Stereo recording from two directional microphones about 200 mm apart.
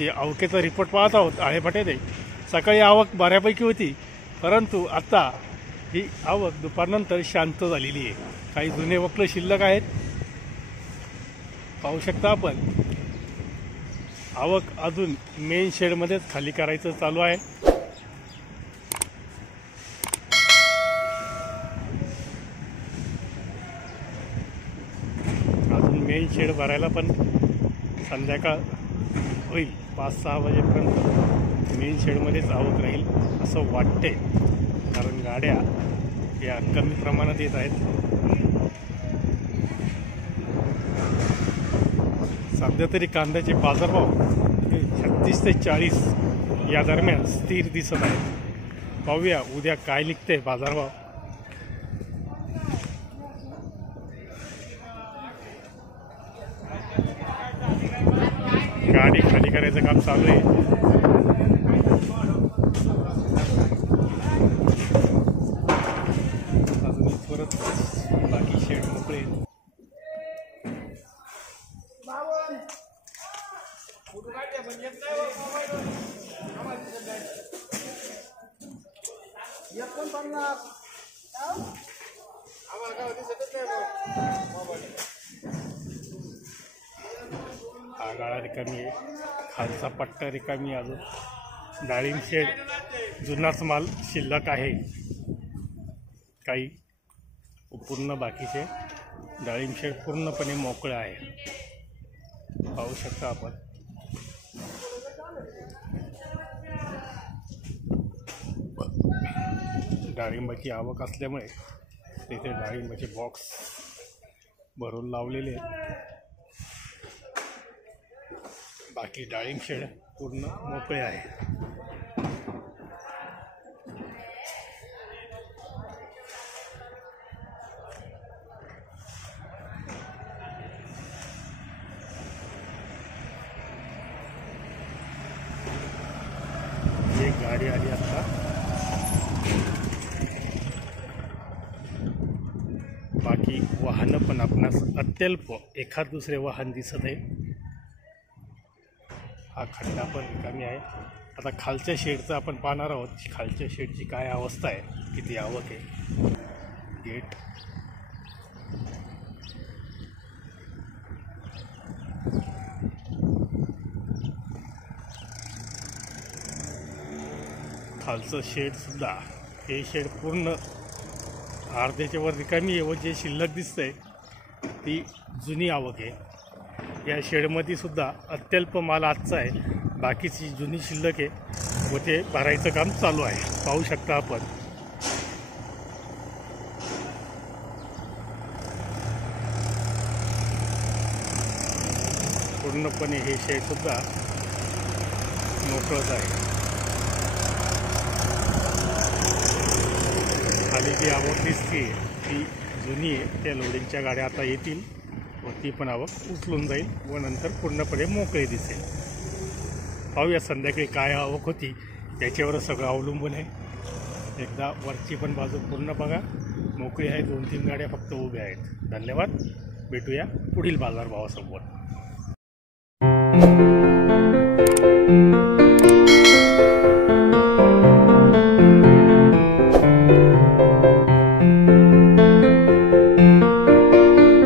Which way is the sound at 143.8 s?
Centre (ahead or behind).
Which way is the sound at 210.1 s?
5° left (ahead or behind).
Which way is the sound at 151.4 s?
Centre (ahead or behind).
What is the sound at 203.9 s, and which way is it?
Speech, 5° left (ahead or behind).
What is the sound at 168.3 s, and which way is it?
Speech, centre (ahead or behind).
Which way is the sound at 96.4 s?
5° right (ahead or behind).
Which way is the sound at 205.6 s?
5° left (ahead or behind).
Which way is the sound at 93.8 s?
10° right (ahead or behind).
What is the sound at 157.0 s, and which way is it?
A man's voice, centre (ahead or behind).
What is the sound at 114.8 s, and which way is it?
Speech, centre (ahead or behind).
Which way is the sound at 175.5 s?
Centre (ahead or behind).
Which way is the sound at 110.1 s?
Centre (ahead or behind).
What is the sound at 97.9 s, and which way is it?
Speech, 5° right (ahead or behind).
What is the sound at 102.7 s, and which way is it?
Speech, 10° left (ahead or behind).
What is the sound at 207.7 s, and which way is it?
Speech, 5° left (ahead or behind).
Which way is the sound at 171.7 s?
5° left (ahead or behind).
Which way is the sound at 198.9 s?
25° left (ahead or behind).